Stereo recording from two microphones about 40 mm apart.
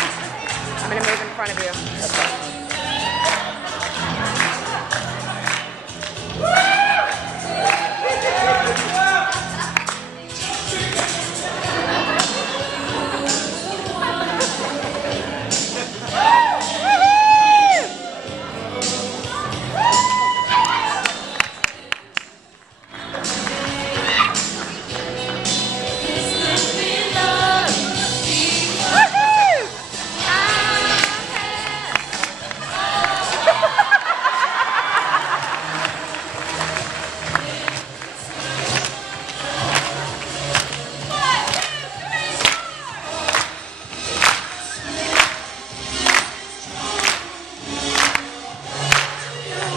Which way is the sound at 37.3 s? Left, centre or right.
Left.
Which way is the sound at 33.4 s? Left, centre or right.
Centre.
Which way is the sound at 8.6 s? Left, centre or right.
Left.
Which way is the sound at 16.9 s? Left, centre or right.
Centre.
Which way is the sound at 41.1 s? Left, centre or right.
Centre.